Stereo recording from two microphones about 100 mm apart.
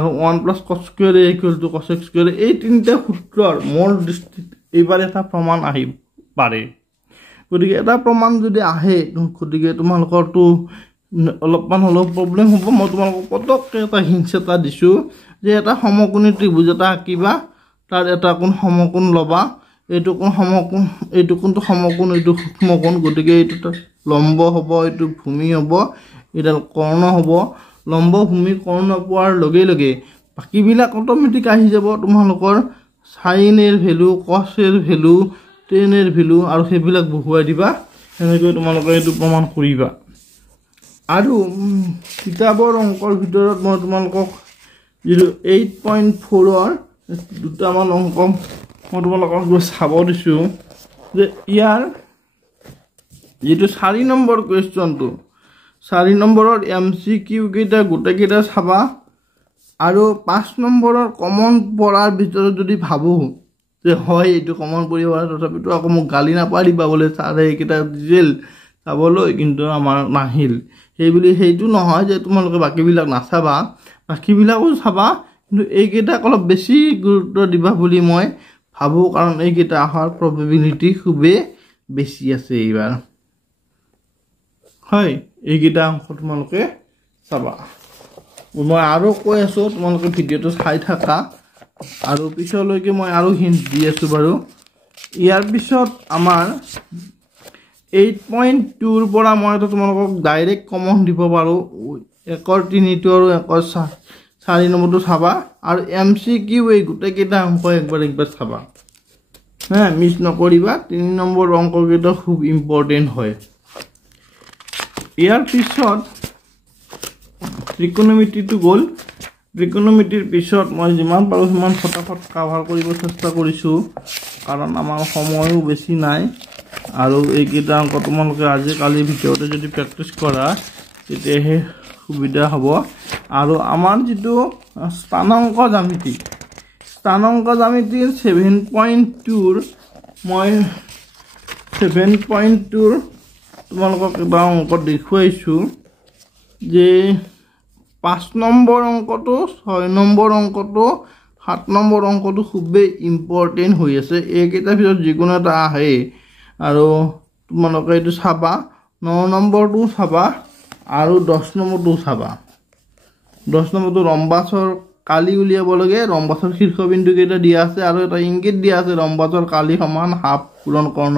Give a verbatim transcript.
one plus cos square A equal to cos x square এই তিনিটা সূত্ৰৰ মূল দৃষ্টিত এইবাৰ এটা প্ৰমাণ আহি পাৰে গতিকে এটা প্ৰমাণ যদি আহে গতিকে তোমালোকৰটো অলপমান হলেও প্ৰব্লেম হ'ব মই তোমালোকক পটককৈ এটা হিন্টছ এটা দিছোঁ যে এটা সমকোণী ত্ৰিভুজ এটা আঁকিবা তাৰ এটা কোণ সমকোণ ল'বা এইটো কোণ সমকোণ এইটো কোণটো সমকোণ এইটো সূক্ষ্মকোণ গতিকে এইটো লম্ব হ'ব এইটো ভূমি হ'ব এডাল কৰ্ণ হ'ব লম্ব ভূমি কৰ্ণ পোৱাৰ লগে লগে বাকিবিলাক অটোমেটিক আহি যাব তোমালোকৰ সাইন এৰ ভ্যালু কস এৰ ভ্যালু tan এৰ ভ্যালু আৰু সেইবিলাক বহুৱাই দিবা এনেকৈ তোমালোকে এইটো প্ৰমাণ কৰিবা আৰু কিতাপৰ অংকৰ ভিতৰত মই তোমালোকক এইট পইণ্ট ফ'ৰ ৰ দুটামান অংক মই তোমালোকক চাব দিছোঁ যে ইয়াৰ যেটো চাৰি নম্বৰ কোৱেশ্চনটো চাৰি নম্বৰৰ এমসিকিউ কেইটা গোটেইকেইটা চাবা আৰু পাঁচ নম্বৰৰ কমন পঢ়াৰ ভিতৰত যদি ভাবো যে হয় এইটো কমন পঢ়িব তথাপিতো আকৌ মোক গালি নাপাৰিবা বলে ছাৰে এইকেইটা দিছিল চাবলৈ কিন্তু আমাৰ নাহিল সেই বুলি সেইটো নহয় যে তোমালোকে বাকিবিলাক নাচাবা বাকিবিলাকো চাবা কিন্তু এইকেইটা অলপ বেছি গুৰুত্ব দিবা বুলি মই ভাবো কাৰণ এইকেইটা অহাৰ প্ৰবেবিলিটি খুবেই বেছি আছে এইবাৰ হয় এইকেইটা অংশ তোমালোকে চাবা মই আৰু কৈ আছো তোমালোকে ভিডিওটো চাই থাকা আৰু পিছলৈকে মই আৰু হিন্ট দি আছো বাৰু ইয়াৰ পিছত আমাৰ এইট পইণ্ট টু ৰ পৰা মই তোমালোকক ডাইৰেক্ট কমন দিব পাৰো একৰ তিনিটো আৰু একৰ চাৰি নম্বৰটো চাবা আৰু এমসিকিউ এই গোটেইকেইটা অংক একবাৰ একবাৰ চাবা হ্যাঁ মিছ নকৰিবা তিনি নম্বৰ অংককেইটা খুব ইম্পৰ্টেন্ট হয় ইয়াৰ পিছত ত্ৰিকোণমিতিটো গ'ল ত্ৰিকোণমিতিৰ পিছত মই যিমান পাৰো সিমান ফটাফট কভাৰ কৰিব চেষ্টা কৰিছো কাৰণ আমাৰ সময়ও বেছি নাই আৰু এইকেইটা অংক তোমালোকে আজি কালি ভিডিওতে যদি প্ৰেক্টিছ কৰা তেতিয়াহে সুবিধা হ'ব আৰু আমাৰ যেটো স্থানাংক জ্যামিতি স্থানাংক জ্যামিতিৰ ছেভেন পইণ্ট টু ৰ মই ছেভেন পইণ্ট টু ৰ তোমালোকক এটা অংক দেখুৱাইছো যে পাঁচ নম্বৰ অংকটো ছয় নম্বৰ অংকটো সাত নম্বৰ অংকটো খুবেই ইম্পৰ্টেন্ট হৈ আছে এইকেইটা ভিতৰত যিকোনো এটা আহে আৰু তোমালোকে এইটো চাবা ন নম্বৰটো চাবা আৰু দহ নম্বৰটো চাবা দহ নম্বৰটো ৰম্বাসৰ কালি উলিয়াব লাগে ৰম্বাসৰ শীৰ্ষবিন্দু কেইটা দিয়া আছে আৰু এটা ইংগিত দিয়া আছে ৰম্বাসৰ কালি সমান হাফ পূৰণ কৰ্ণ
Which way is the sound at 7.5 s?
30° right (ahead or behind).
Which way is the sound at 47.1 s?
50° right (ahead or behind).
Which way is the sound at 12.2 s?
10° right (ahead or behind).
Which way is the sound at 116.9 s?
15° right (ahead or behind).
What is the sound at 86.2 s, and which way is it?
Speech, 35° right (ahead or behind).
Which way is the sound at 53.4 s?
20° right (ahead or behind).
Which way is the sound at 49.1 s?
10° right (ahead or behind).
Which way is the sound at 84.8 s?
Centre (ahead or behind).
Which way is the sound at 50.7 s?
30° right (ahead or behind).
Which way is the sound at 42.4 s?
40° right (ahead or behind).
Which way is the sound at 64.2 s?
10° right (ahead or behind).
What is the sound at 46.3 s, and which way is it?
Speech, 35° right (ahead or behind).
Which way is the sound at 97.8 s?
15° right (ahead or behind).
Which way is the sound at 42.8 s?
35° right (ahead or behind).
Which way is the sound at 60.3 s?
15° right (ahead or behind).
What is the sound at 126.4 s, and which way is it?
Shuffling cards, 15° right (ahead or behind).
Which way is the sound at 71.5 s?
Centre (ahead or behind).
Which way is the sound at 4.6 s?
35° right (ahead or behind).